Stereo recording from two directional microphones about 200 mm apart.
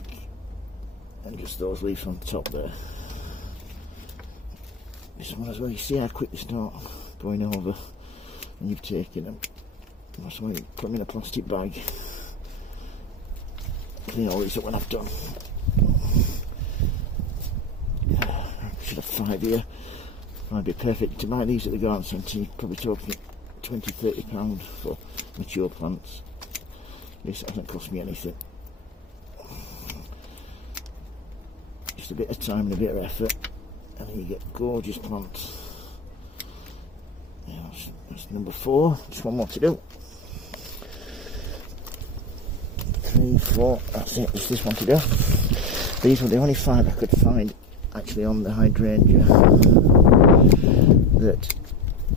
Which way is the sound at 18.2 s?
35° left (ahead or behind).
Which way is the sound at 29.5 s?
30° left (ahead or behind).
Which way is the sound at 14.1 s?
30° left (ahead or behind).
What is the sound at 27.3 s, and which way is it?
Speech, 35° left (ahead or behind).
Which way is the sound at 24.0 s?
30° left (ahead or behind).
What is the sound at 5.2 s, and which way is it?
Speech, 30° left (ahead or behind).